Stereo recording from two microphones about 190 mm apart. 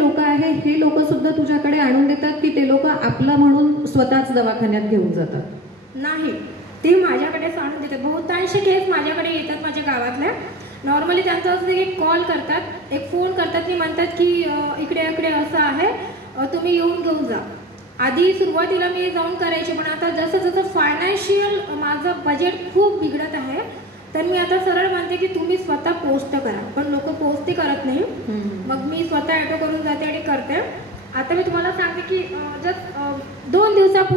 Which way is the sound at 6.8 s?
55° right (ahead or behind).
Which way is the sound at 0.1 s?
55° right (ahead or behind).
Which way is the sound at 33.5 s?
55° right (ahead or behind).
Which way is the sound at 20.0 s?
55° right (ahead or behind).